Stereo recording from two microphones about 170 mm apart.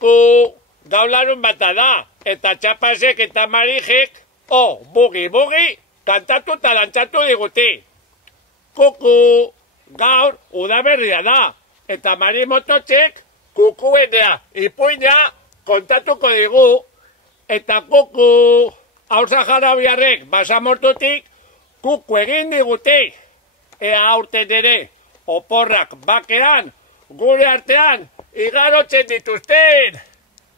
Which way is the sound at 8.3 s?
50° left (ahead or behind).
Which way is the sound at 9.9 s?
50° left (ahead or behind).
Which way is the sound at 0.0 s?
45° left (ahead or behind).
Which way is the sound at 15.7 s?
50° left (ahead or behind).